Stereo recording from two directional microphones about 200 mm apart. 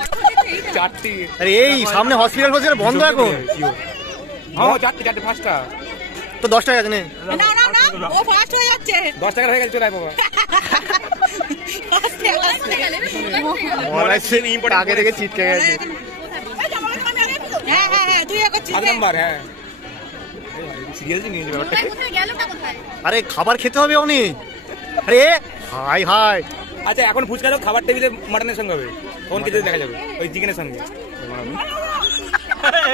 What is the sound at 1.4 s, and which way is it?
Speech, 10° right (ahead or behind).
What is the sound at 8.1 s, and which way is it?
Speech, 50° right (ahead or behind).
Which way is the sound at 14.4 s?
5° left (ahead or behind).